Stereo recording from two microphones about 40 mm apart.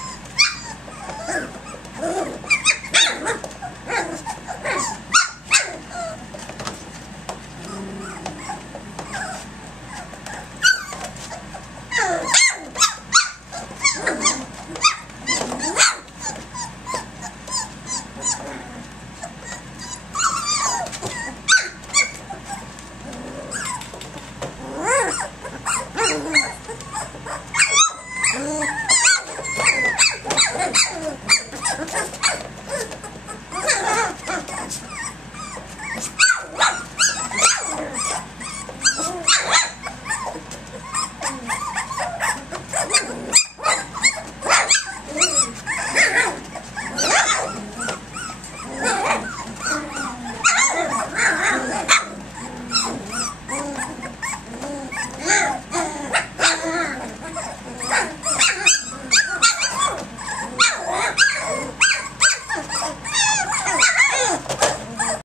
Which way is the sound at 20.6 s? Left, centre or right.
Centre.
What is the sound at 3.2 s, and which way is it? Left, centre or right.
Dog, centre.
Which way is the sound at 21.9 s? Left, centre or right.
Centre.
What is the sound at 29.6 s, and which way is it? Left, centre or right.
Squeak, centre.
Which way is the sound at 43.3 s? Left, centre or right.
Centre.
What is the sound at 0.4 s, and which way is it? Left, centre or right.
Dog, centre.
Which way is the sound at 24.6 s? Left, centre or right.
Centre.